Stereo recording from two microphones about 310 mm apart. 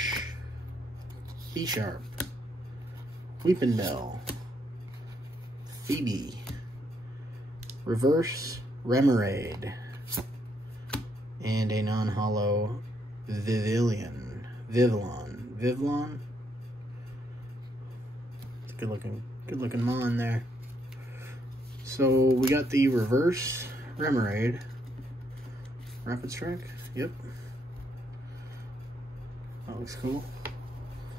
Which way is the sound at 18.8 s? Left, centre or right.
Centre.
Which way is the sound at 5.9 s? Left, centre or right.
Centre.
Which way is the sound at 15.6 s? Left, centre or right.
Centre.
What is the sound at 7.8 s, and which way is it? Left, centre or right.
Speech, centre.